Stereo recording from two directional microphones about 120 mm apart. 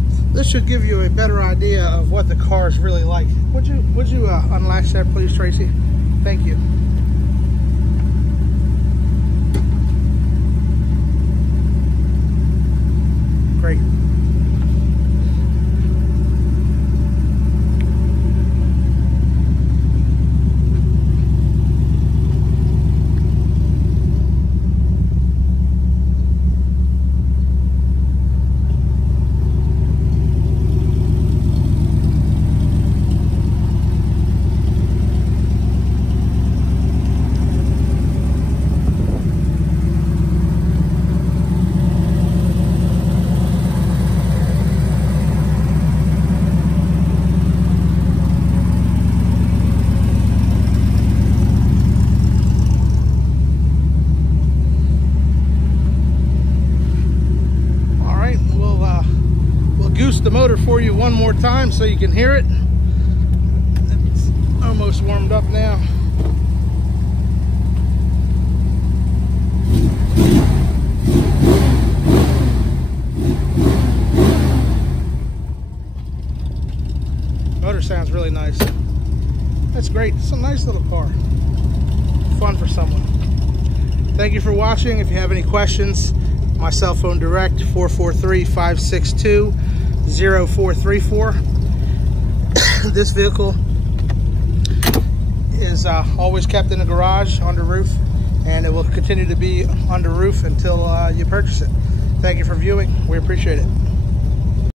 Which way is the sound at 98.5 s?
30° right (ahead or behind).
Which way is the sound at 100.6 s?
30° right (ahead or behind).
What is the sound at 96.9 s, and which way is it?
Speech, 15° right (ahead or behind).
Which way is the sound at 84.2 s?
10° right (ahead or behind).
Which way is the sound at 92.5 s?
25° right (ahead or behind).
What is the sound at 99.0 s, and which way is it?
Speech, 10° right (ahead or behind).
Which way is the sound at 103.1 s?
10° right (ahead or behind).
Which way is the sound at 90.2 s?
15° right (ahead or behind).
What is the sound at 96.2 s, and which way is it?
Speech, 5° right (ahead or behind).